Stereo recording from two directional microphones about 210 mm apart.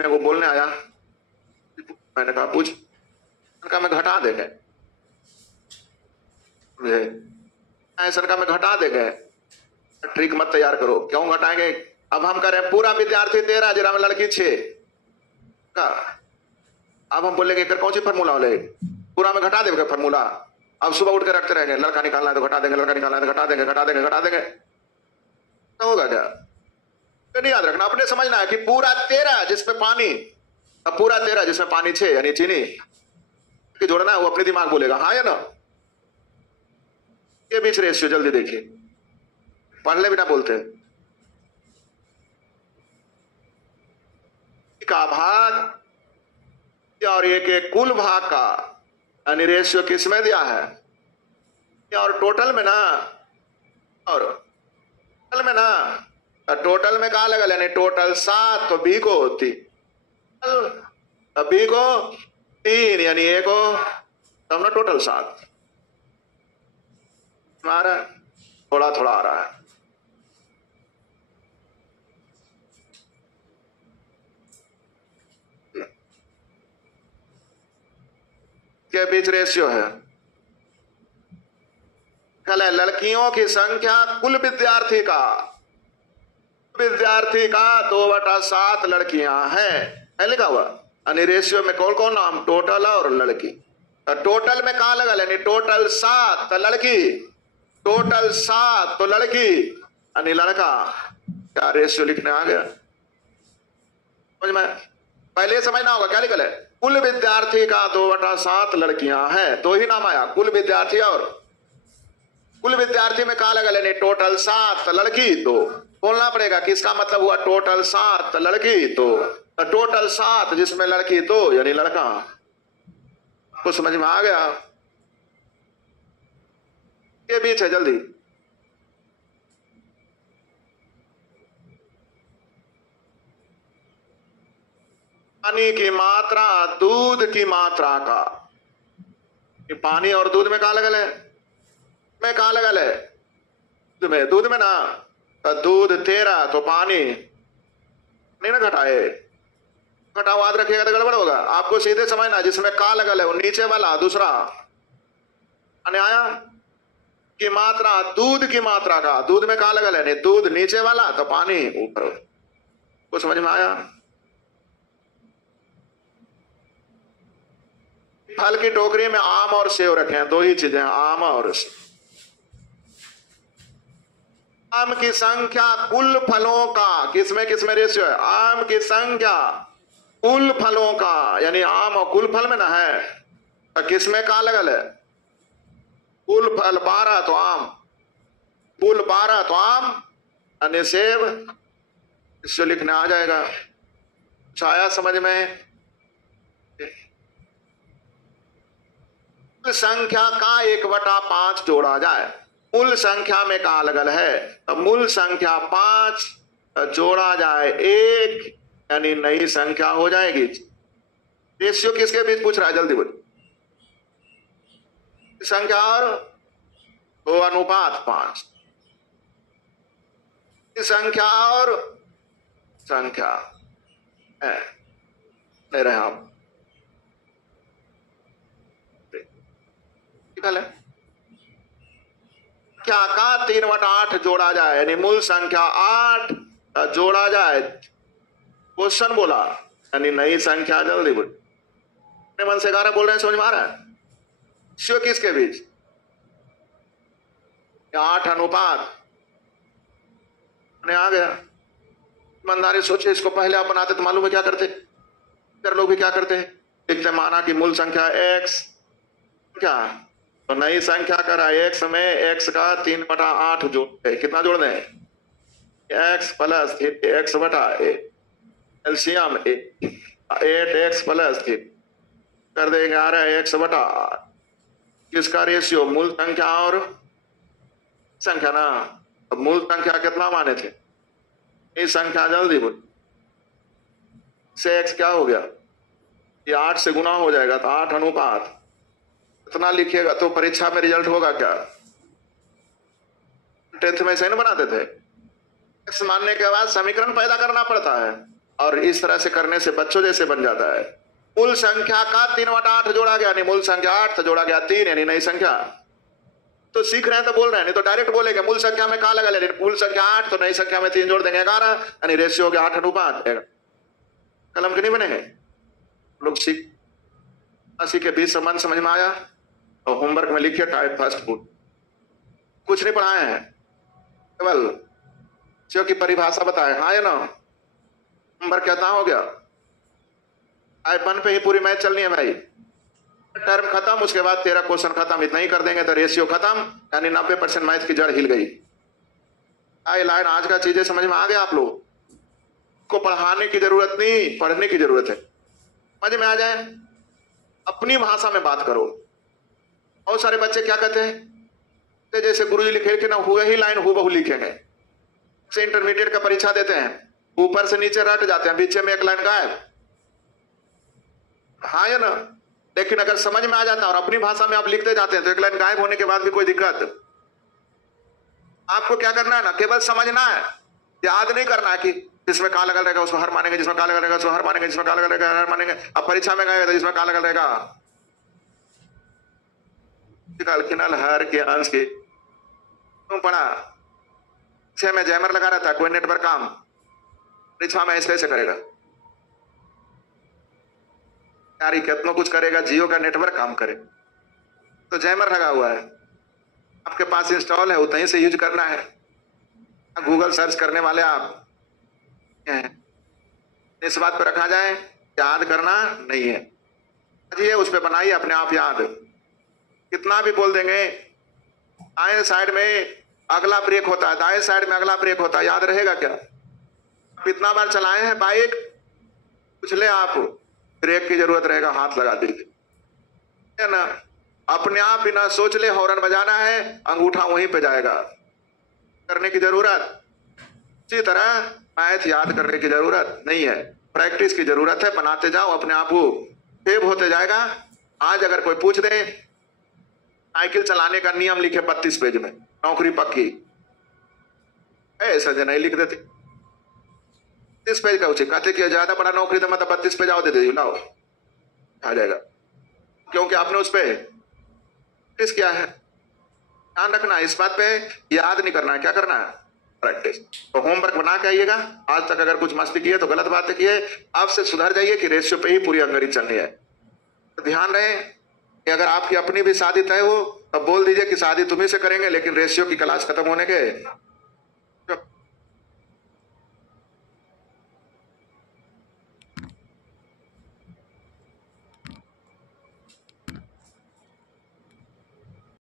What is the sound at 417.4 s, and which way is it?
A man's voice, 50° left (ahead or behind).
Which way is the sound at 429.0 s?
50° left (ahead or behind).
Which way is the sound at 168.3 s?
45° left (ahead or behind).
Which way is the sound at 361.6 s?
45° left (ahead or behind).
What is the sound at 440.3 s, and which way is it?
A man's voice, 45° left (ahead or behind).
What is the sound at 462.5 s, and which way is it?
A man's voice, 45° left (ahead or behind).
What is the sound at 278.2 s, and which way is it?
A man's voice, 45° left (ahead or behind).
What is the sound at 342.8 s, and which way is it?
A man's voice, 45° left (ahead or behind).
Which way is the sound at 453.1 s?
45° left (ahead or behind).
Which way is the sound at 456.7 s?
50° left (ahead or behind).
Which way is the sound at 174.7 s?
45° left (ahead or behind).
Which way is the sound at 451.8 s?
45° left (ahead or behind).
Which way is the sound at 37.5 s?
45° left (ahead or behind).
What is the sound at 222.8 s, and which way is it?
A man's voice, 45° left (ahead or behind).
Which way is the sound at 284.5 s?
45° left (ahead or behind).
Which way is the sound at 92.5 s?
45° left (ahead or behind).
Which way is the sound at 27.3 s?
45° left (ahead or behind).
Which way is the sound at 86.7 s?
45° left (ahead or behind).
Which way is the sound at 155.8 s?
45° left (ahead or behind).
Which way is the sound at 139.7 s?
45° left (ahead or behind).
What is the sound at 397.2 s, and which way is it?
A man's voice, 45° left (ahead or behind).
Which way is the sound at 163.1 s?
45° left (ahead or behind).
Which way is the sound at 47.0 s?
45° left (ahead or behind).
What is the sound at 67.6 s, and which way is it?
A man's voice, 45° left (ahead or behind).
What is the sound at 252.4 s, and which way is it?
A man's voice, 45° left (ahead or behind).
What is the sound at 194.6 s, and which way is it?
A man's voice, 45° left (ahead or behind).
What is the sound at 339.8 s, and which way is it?
A man's voice, 45° left (ahead or behind).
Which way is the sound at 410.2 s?
45° left (ahead or behind).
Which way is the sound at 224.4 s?
45° left (ahead or behind).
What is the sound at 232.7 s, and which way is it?
A man's voice, 45° left (ahead or behind).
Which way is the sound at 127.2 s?
45° left (ahead or behind).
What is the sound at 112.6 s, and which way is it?
A man's voice, 45° left (ahead or behind).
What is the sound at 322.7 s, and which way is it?
A man's voice, 45° left (ahead or behind).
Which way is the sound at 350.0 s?
45° left (ahead or behind).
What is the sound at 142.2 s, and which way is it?
A man's voice, 45° left (ahead or behind).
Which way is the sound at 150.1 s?
45° left (ahead or behind).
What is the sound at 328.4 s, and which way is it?
A man's voice, 45° left (ahead or behind).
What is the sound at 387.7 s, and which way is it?
A man's voice, 40° left (ahead or behind).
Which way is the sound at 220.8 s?
45° left (ahead or behind).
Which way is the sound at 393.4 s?
40° left (ahead or behind).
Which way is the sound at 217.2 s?
45° left (ahead or behind).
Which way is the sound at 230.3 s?
45° left (ahead or behind).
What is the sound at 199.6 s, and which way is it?
A man's voice, 45° left (ahead or behind).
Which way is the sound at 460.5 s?
50° left (ahead or behind).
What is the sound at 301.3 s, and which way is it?
A man's voice, 45° left (ahead or behind).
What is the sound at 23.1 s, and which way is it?
A man's voice, 45° left (ahead or behind).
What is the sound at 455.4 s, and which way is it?
A man's voice, 50° left (ahead or behind).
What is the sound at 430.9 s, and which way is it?
A man's voice, 50° left (ahead or behind).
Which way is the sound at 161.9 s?
45° left (ahead or behind).